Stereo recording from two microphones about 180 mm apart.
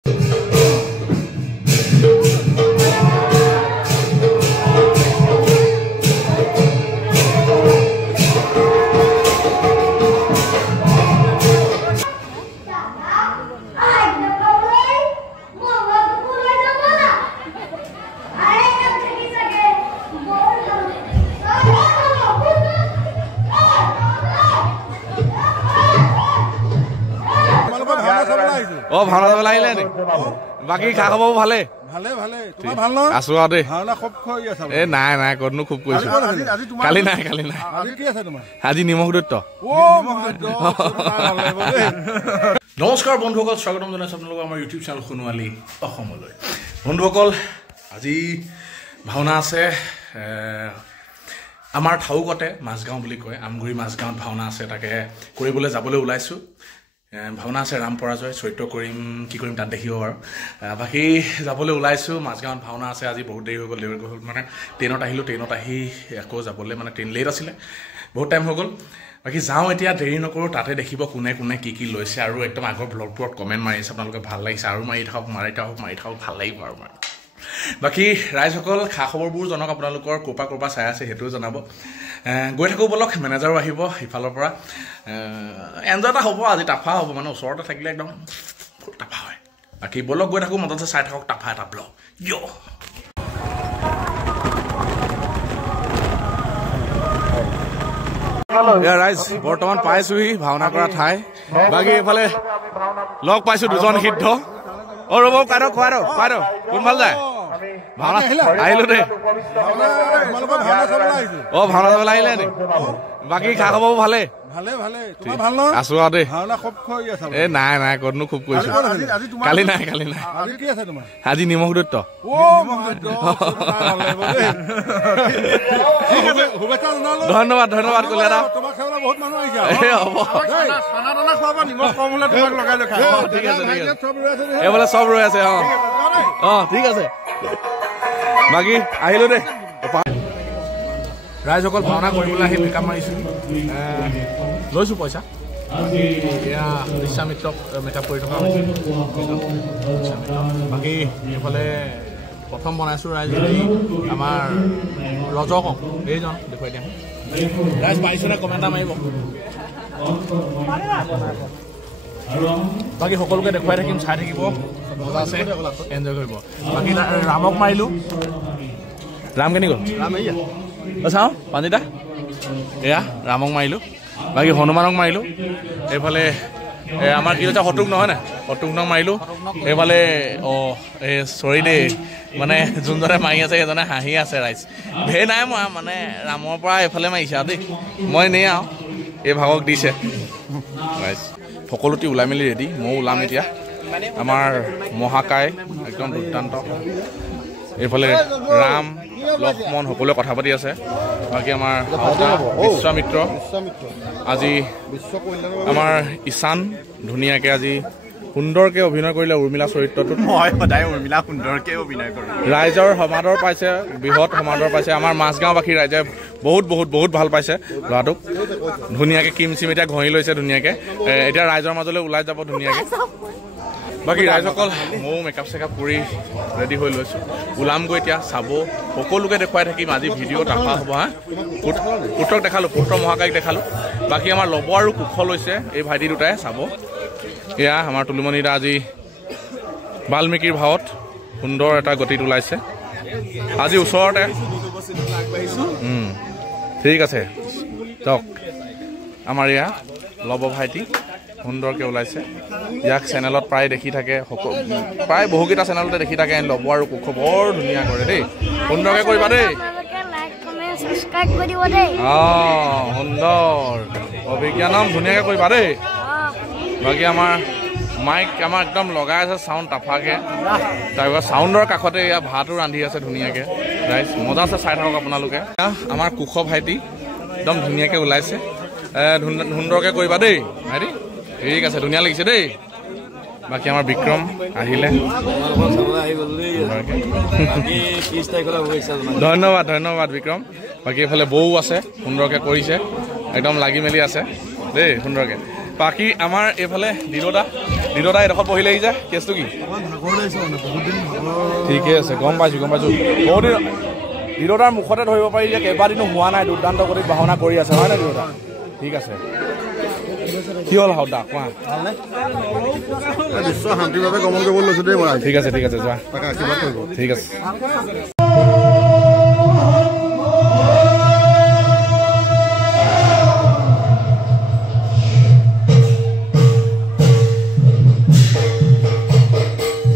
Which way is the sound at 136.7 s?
25° right (ahead or behind).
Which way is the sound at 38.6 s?
5° right (ahead or behind).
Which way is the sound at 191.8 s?
Centre (ahead or behind).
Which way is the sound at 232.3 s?
5° right (ahead or behind).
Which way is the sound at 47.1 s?
10° right (ahead or behind).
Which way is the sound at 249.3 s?
10° right (ahead or behind).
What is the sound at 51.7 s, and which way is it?
A man's voice, 5° right (ahead or behind).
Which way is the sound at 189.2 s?
5° right (ahead or behind).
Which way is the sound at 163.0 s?
15° left (ahead or behind).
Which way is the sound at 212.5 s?
5° right (ahead or behind).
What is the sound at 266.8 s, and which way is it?
Speech, 5° left (ahead or behind).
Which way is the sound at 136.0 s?
45° right (ahead or behind).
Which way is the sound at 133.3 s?
45° right (ahead or behind).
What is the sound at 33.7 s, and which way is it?
A man's voice, 15° right (ahead or behind).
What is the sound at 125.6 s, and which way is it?
Speech, 50° left (ahead or behind).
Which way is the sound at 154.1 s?
Centre (ahead or behind).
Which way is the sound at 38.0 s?
25° right (ahead or behind).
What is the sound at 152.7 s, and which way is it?
Speech, 20° left (ahead or behind).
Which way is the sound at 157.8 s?
50° left (ahead or behind).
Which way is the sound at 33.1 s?
Centre (ahead or behind).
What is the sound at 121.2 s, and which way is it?
A man's voice, 5° right (ahead or behind).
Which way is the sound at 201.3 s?
5° left (ahead or behind).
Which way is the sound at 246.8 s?
10° right (ahead or behind).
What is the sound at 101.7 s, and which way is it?
A man's voice, 15° left (ahead or behind).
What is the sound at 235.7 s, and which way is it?
A man's voice, 10° right (ahead or behind).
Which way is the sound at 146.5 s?
10° left (ahead or behind).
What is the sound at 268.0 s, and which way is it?
A man's voice, 5° right (ahead or behind).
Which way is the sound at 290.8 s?
20° right (ahead or behind).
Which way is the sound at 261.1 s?
5° right (ahead or behind).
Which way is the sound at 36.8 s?
Centre (ahead or behind).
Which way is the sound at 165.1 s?
5° left (ahead or behind).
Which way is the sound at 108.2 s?
25° right (ahead or behind).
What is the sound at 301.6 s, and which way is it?
A man's voice, 10° right (ahead or behind).